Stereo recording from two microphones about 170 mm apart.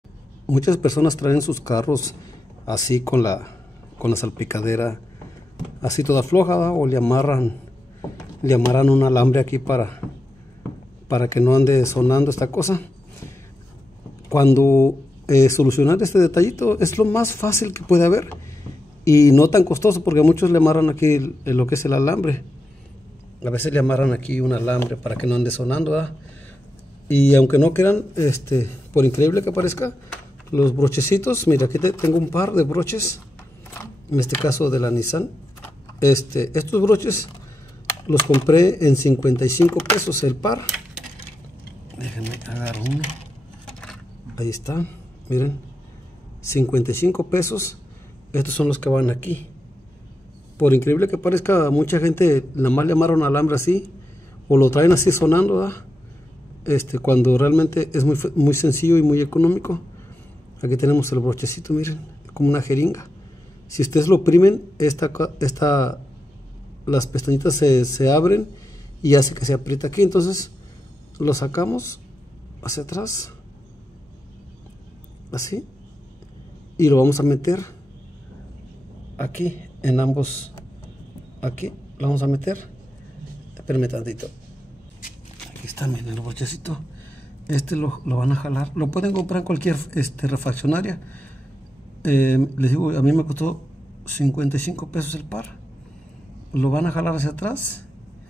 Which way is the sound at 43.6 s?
Centre (ahead or behind).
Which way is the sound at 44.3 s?
20° left (ahead or behind).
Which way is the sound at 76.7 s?
20° left (ahead or behind).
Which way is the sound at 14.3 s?
15° left (ahead or behind).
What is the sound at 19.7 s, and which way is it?
Speech, 15° left (ahead or behind).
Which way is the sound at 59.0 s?
15° left (ahead or behind).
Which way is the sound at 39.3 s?
15° left (ahead or behind).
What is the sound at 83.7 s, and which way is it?
Speech, 10° left (ahead or behind).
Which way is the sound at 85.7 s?
10° left (ahead or behind).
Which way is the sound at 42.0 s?
10° left (ahead or behind).